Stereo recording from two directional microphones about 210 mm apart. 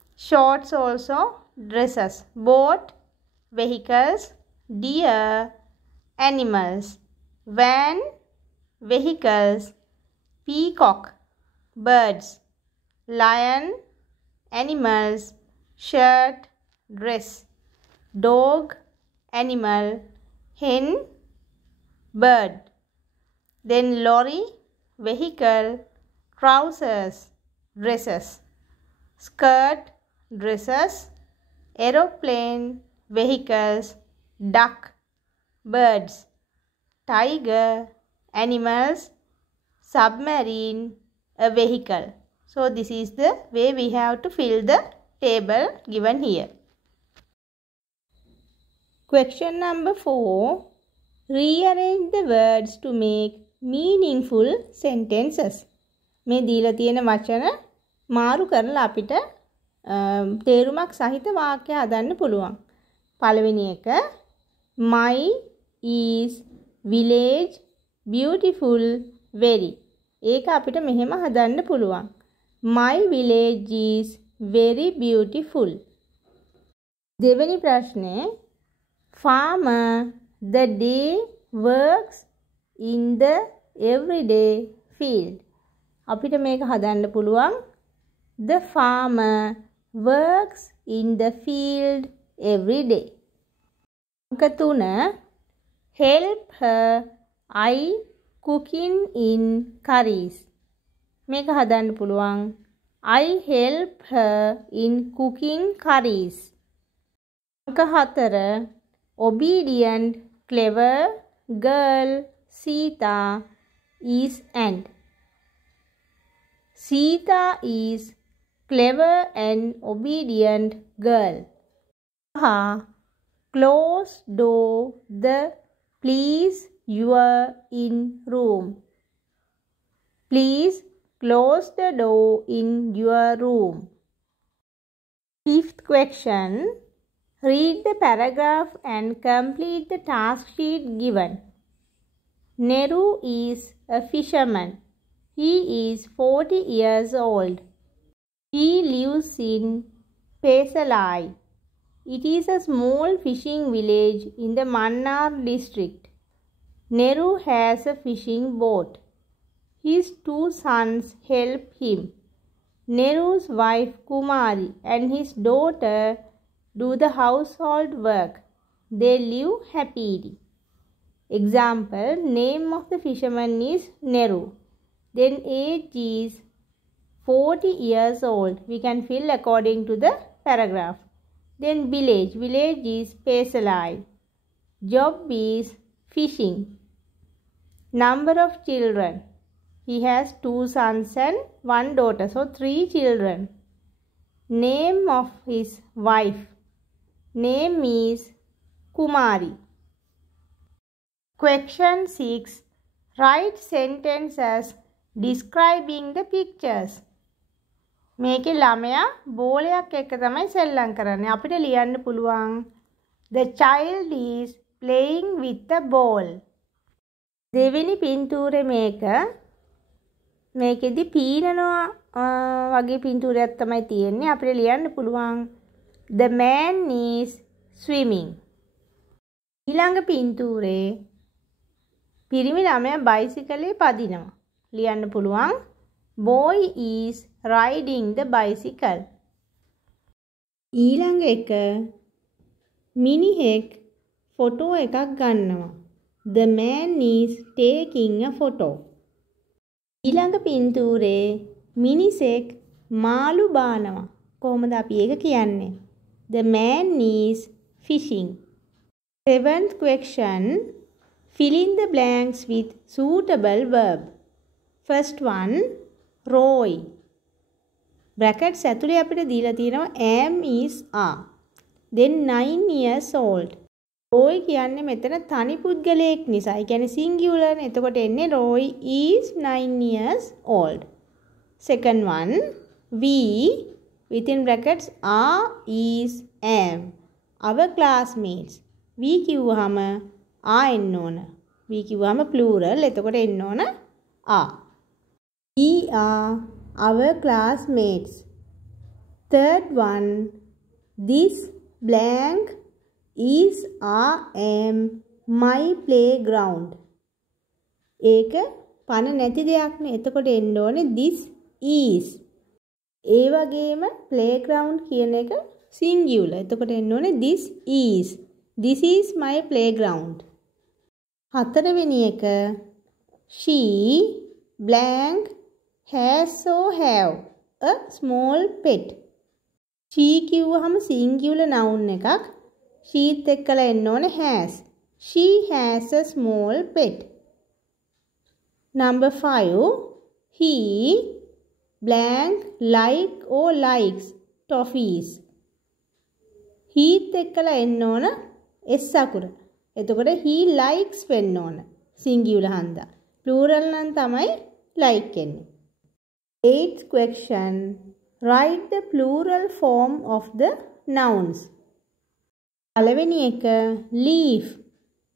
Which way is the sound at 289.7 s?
5° right (ahead or behind).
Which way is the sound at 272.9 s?
Centre (ahead or behind).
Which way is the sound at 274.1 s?
Centre (ahead or behind).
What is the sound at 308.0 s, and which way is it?
A woman's voice, 15° left (ahead or behind).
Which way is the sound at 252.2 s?
Centre (ahead or behind).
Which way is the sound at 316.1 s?
30° left (ahead or behind).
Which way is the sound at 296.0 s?
15° right (ahead or behind).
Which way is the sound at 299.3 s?
10° right (ahead or behind).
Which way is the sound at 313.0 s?
10° right (ahead or behind).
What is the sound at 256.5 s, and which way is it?
Speech, 25° left (ahead or behind).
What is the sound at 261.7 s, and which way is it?
A woman's voice, 55° right (ahead or behind).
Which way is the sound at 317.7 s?
25° left (ahead or behind).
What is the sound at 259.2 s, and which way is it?
A woman's voice, 5° right (ahead or behind).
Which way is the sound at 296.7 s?
10° right (ahead or behind).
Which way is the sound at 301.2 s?
10° right (ahead or behind).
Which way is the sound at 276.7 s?
Centre (ahead or behind).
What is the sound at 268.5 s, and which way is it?
A woman's voice, centre (ahead or behind).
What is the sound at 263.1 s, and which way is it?
A woman's voice, 5° right (ahead or behind).